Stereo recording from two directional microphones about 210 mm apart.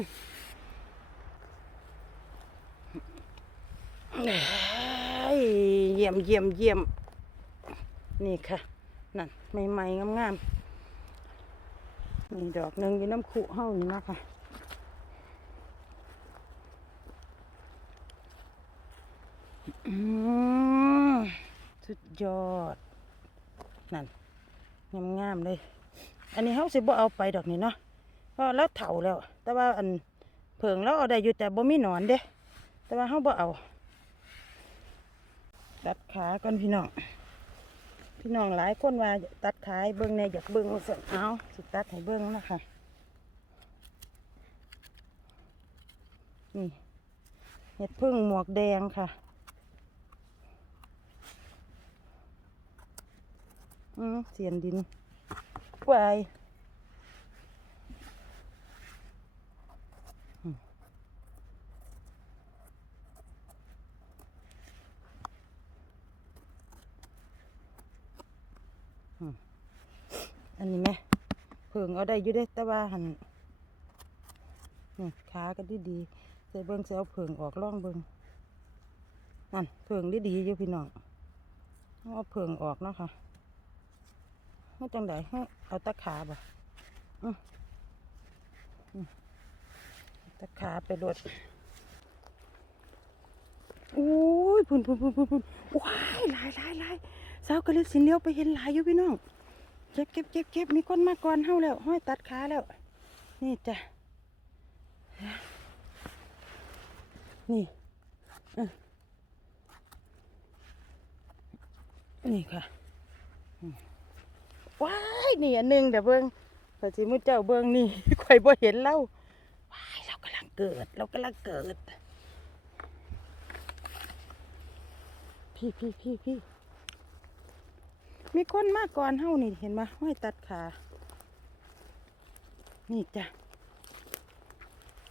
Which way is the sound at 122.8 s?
55° left (ahead or behind).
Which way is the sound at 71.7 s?
15° right (ahead or behind).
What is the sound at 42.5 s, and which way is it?
Speech, 30° right (ahead or behind).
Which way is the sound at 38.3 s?
30° right (ahead or behind).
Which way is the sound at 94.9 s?
10° left (ahead or behind).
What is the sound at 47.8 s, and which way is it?
Speech, 15° right (ahead or behind).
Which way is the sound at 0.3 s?
45° left (ahead or behind).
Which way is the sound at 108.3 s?
15° right (ahead or behind).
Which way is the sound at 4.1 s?
Centre (ahead or behind).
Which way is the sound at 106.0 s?
5° right (ahead or behind).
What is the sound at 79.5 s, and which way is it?
A woman's voice, 15° right (ahead or behind).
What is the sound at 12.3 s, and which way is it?
Speech, 10° left (ahead or behind).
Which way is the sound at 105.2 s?
Centre (ahead or behind).